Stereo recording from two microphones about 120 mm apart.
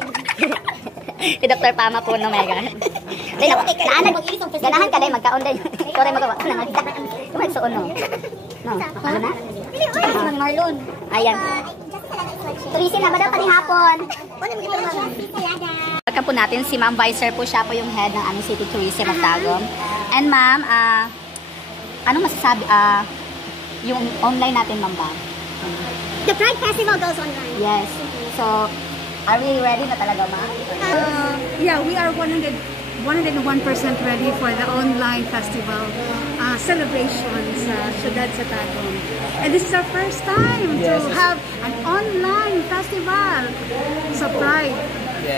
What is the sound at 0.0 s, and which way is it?
Turkey, 20° left (ahead or behind).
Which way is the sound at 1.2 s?
5° right (ahead or behind).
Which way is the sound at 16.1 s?
5° right (ahead or behind).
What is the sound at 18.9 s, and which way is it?
A child's voice, 15° left (ahead or behind).